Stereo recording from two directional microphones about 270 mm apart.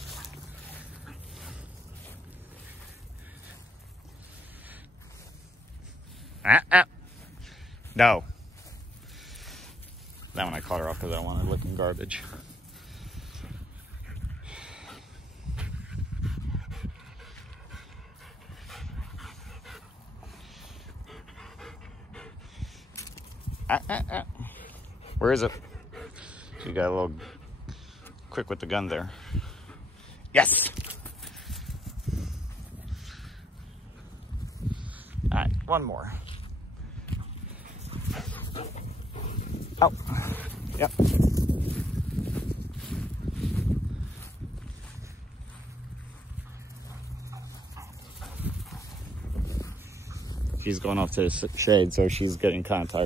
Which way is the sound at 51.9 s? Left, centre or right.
Right.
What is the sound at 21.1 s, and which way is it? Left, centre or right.
Dog, centre.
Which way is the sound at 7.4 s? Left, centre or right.
Centre.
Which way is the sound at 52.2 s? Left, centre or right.
Centre.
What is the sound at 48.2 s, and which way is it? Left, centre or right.
Dog, centre.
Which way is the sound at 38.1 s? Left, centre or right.
Centre.